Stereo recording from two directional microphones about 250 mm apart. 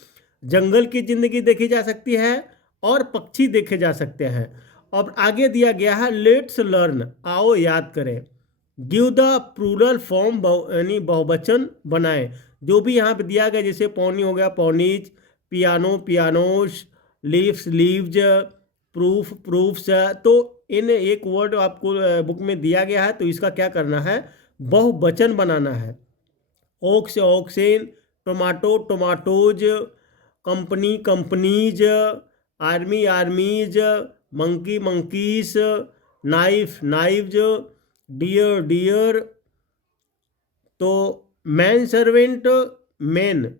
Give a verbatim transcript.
जंगल की जिंदगी देखी जा सकती है और पक्षी देखे जा सकते हैं। और आगे दिया गया है लेट्स लर्न, आओ याद करें। गिव द प्लूरल फॉर्म, यानी बहुवचन बनाएं। जो भी यहाँ पे दिया गया, जैसे पौनी हो गया पौनीज, piano पियानोस, leaves leaves, proof proofs. तो इन एक वर्ड आपको बुक में दिया गया है, तो इसका क्या करना है, बहुवचन बनाना है। Woakes ऑक्सेन, tomato tomatoes, company companies, army आर्मीज, monkey monkeys, knife knives, dear dear. तो मैन सर्वेंट मैन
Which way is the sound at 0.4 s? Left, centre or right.
Left.